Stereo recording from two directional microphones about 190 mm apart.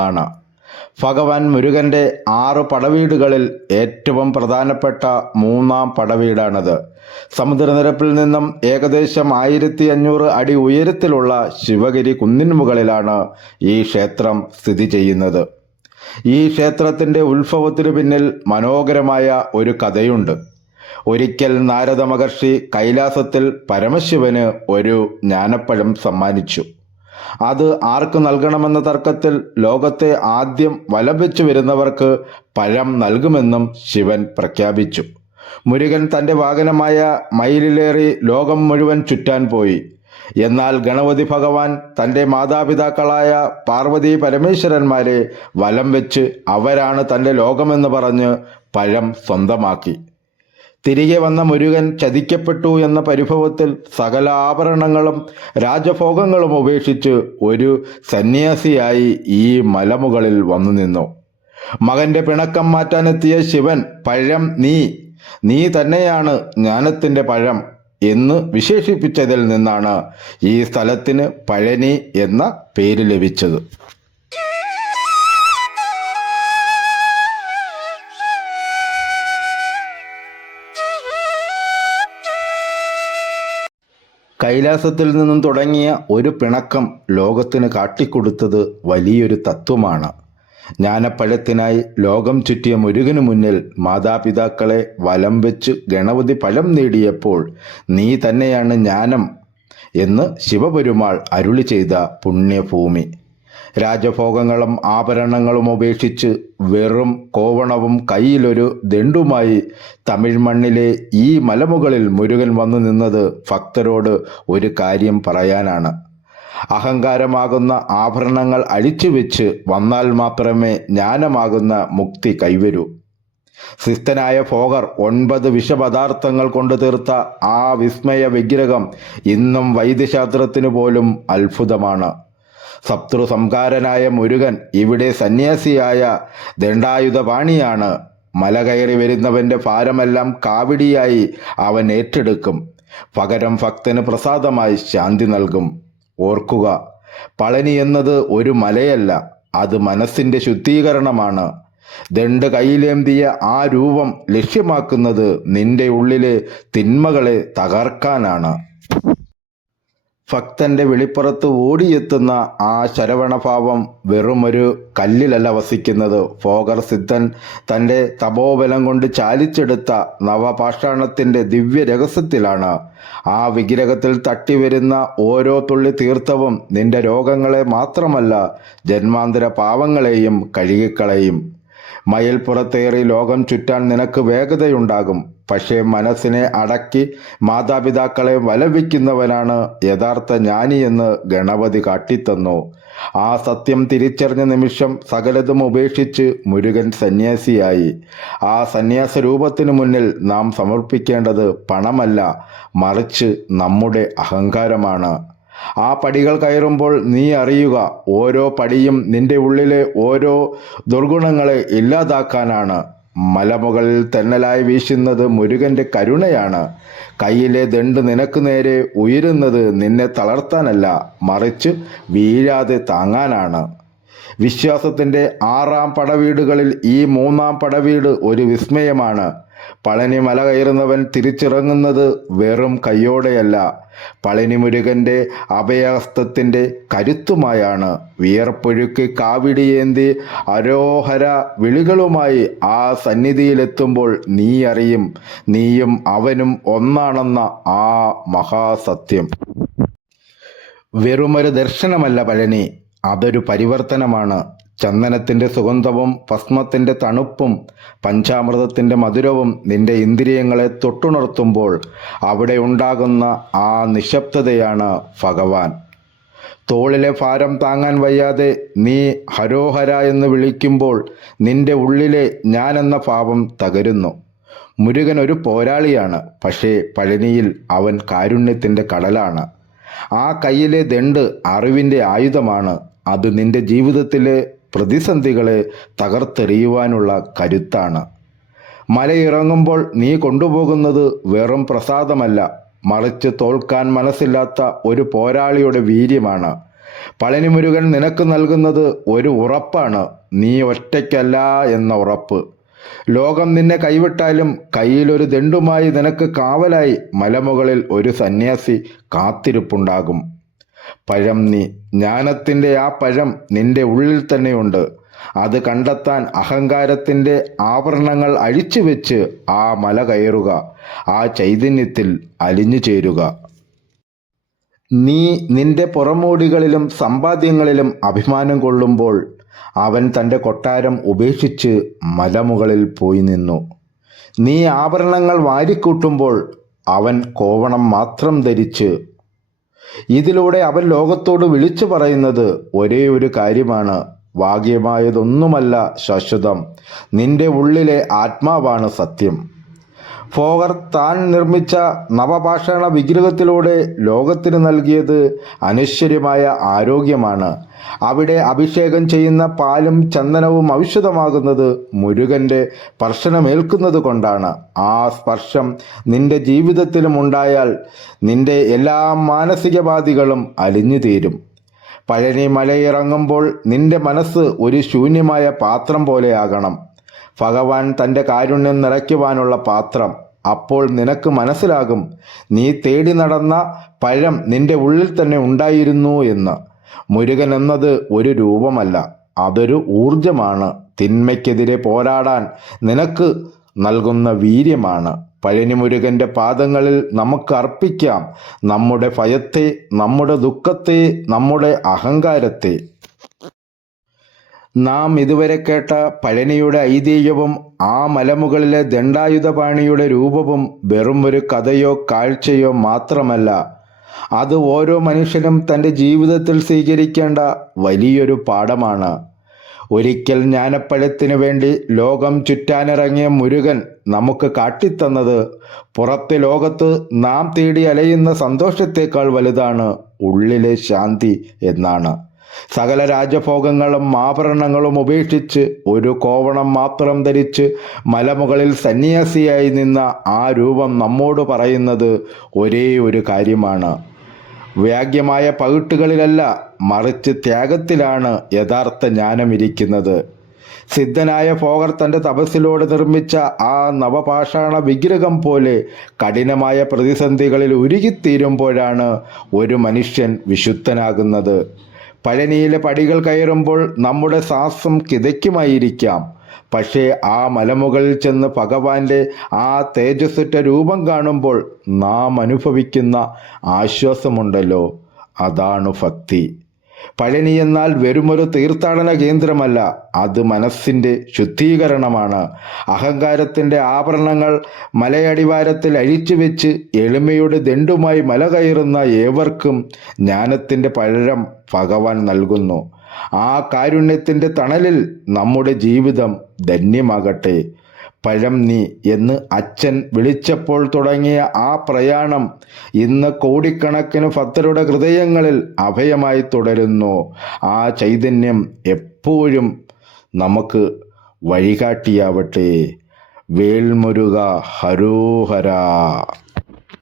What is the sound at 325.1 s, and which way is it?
A man's voice, 35° right (ahead or behind).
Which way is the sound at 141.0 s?
35° right (ahead or behind).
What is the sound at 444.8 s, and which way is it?
A man's voice, 40° right (ahead or behind).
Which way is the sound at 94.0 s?
35° right (ahead or behind).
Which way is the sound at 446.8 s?
35° right (ahead or behind).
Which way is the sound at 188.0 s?
40° right (ahead or behind).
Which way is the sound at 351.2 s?
30° right (ahead or behind).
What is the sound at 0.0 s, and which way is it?
A man's voice, 35° right (ahead or behind).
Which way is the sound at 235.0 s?
45° right (ahead or behind).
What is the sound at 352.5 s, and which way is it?
A man's voice, 30° right (ahead or behind).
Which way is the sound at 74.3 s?
Centre (ahead or behind).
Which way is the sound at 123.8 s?
35° right (ahead or behind).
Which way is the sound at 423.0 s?
35° right (ahead or behind).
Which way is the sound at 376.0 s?
30° right (ahead or behind).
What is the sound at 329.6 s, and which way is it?
A man's voice, 35° right (ahead or behind).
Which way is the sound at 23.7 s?
35° right (ahead or behind).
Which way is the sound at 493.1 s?
50° right (ahead or behind).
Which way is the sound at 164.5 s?
40° right (ahead or behind).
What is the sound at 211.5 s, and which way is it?
A man's voice, 40° right (ahead or behind).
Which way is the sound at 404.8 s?
35° right (ahead or behind).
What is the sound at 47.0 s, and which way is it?
Speech, 30° right (ahead or behind).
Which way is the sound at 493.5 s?
45° right (ahead or behind).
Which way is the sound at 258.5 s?
40° right (ahead or behind).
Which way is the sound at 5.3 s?
20° right (ahead or behind).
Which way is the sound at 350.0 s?
30° right (ahead or behind).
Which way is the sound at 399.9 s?
20° right (ahead or behind).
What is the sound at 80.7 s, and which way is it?
Music, centre (ahead or behind).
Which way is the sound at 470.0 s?
40° right (ahead or behind).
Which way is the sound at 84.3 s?
40° right (ahead or behind).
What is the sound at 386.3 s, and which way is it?
A man's voice, 30° right (ahead or behind).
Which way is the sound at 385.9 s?
20° right (ahead or behind).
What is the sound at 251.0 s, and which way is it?
Speech, 45° right (ahead or behind).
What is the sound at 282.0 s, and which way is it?
Speech, 45° right (ahead or behind).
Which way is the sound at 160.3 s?
45° right (ahead or behind).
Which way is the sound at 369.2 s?
20° right (ahead or behind).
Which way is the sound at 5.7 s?
35° right (ahead or behind).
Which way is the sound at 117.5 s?
35° right (ahead or behind).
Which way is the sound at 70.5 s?
35° right (ahead or behind).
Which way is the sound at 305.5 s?
45° right (ahead or behind).